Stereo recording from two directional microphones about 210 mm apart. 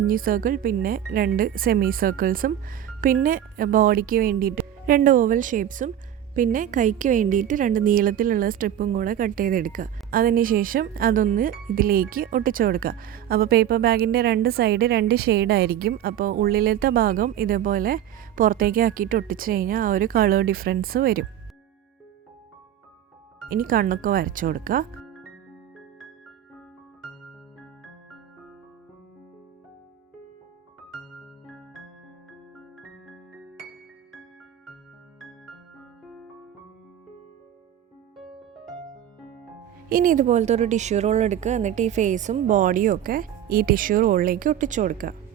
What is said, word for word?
കുഞ്ഞു സർക്കിൾ, പിന്നെ രണ്ട് സെമി സർക്കിൾസും, പിന്നെ ബോഡിക്ക് വേണ്ടിയിട്ട് രണ്ട് ഓവൽ ഷേപ്സും, പിന്നെ കൈക്ക് വേണ്ടിയിട്ട് രണ്ട് നീളത്തിലുള്ള സ്ട്രിപ്പും കൂടെ കട്ട് ചെയ്തെടുക്കുക. അതിനുശേഷം അതൊന്ന് ഇതിലേക്ക് ഒട്ടിച്ചു കൊടുക്കുക. അപ്പോൾ പേപ്പർ ബാഗിൻ്റെ രണ്ട് സൈഡ് രണ്ട് ഷെയ്ഡായിരിക്കും. അപ്പോൾ ഉള്ളിലത്തെ ഭാഗം ഇതേപോലെ പുറത്തേക്ക് ആക്കിയിട്ട് ഒട്ടിച്ചു കഴിഞ്ഞാൽ ആ ഒരു കളർ ഡിഫറൻസ് വരും. ഇനി കണ്ണൊക്കെ വരച്ചു കൊടുക്കുക. ഇനി ഇതുപോലത്തെ ഒരു ടിഷ്യൂ റോൾ എടുക്കുക. എന്നിട്ട് ഈ ഫേസും ബോഡിയും ഒക്കെ ഈ ടിഷ്യൂ റോളിലേക്ക് ഒട്ടിച്ചു കൊടുക്കുക.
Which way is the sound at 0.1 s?
40° right (ahead or behind).